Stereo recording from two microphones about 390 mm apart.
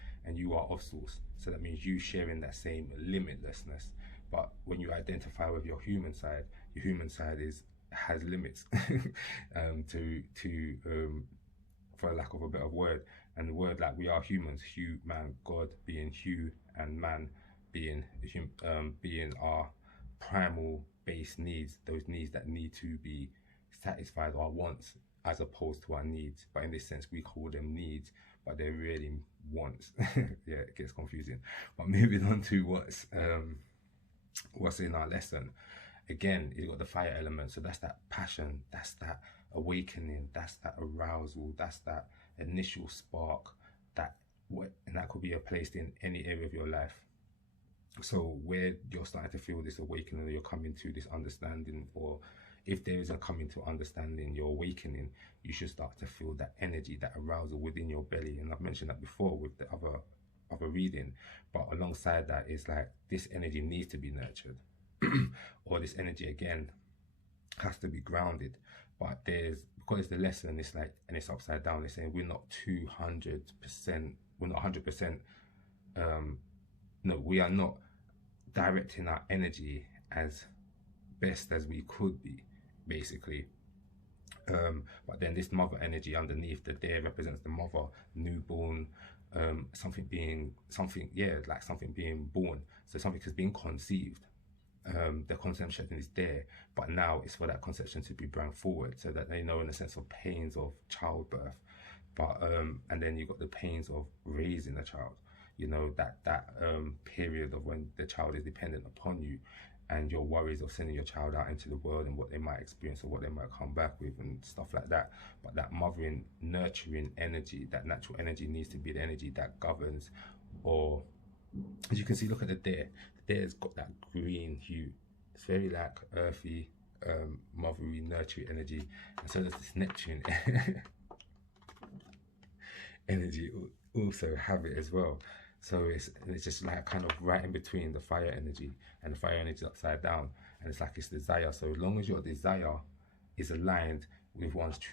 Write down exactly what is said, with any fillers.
and you are of source. So that means you sharing that same limitlessness. But when you identify with your human side, your human side is has limits, um, to to um, for lack of a better word. And the word, like, we are humans, Hugh, man, God being Hugh, and man being um, being our primal base needs, those needs that need to be satisfied, our wants, as opposed to our needs. But in this sense, we call them needs, but they're really wants. Yeah, it gets confusing. But moving on to what's um, what's in our lesson. Again, you've got the fire element. So that's that passion, that's that awakening, that's that arousal, that's that initial spark, that and that could be placed in any area of your life. So where you're starting to feel this awakening, or you're coming to this understanding, or if there is a coming to understanding, you're awakening, you should start to feel that energy, that arousal within your belly. And I've mentioned that before with the other other reading, but alongside that is like, this energy needs to be nurtured. Or this energy again has to be grounded. But there's, because it's the lesson, it's like, and it's upside down, it's saying we're not two hundred percent, we're not one hundred percent, um, no, we are not directing our energy as best as we could be, basically. Um, but then this mother energy underneath, the there represents the mother, newborn, um, something being, something, yeah, like something being born. So something has been conceived. Um, the conception is there, but now it's for that conception to be brought forward, so that they know, in a sense, of pains of childbirth. But um, and then you've got the pains of raising a child, you know, that that um, period of when the child is dependent upon you, and your worries of sending your child out into the world and what they might experience or what they might come back with and stuff like that. But that mothering, nurturing energy, that natural energy, needs to be the energy that governs. Or as you can see, look at the dare. The dare's got that green hue. It's very like earthy, um, mothery, nurturing energy. And so does this Neptune energy also have it as well. So it's it's just like kind of right in between the fire energy, and the fire energy is upside down. And it's like it's desire. So as long as your desire is aligned with one's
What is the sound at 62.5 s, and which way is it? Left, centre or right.
Speech, left.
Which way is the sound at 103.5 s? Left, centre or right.
Left.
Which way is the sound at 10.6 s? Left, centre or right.
Left.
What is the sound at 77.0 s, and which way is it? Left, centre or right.
Speech, left.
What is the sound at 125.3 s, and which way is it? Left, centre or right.
Speech, left.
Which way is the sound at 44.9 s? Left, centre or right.
Left.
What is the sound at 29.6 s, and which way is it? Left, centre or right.
Speech, left.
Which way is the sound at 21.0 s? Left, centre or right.
Left.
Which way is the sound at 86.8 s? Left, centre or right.
Left.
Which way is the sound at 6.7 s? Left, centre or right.
Left.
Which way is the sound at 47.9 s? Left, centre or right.
Left.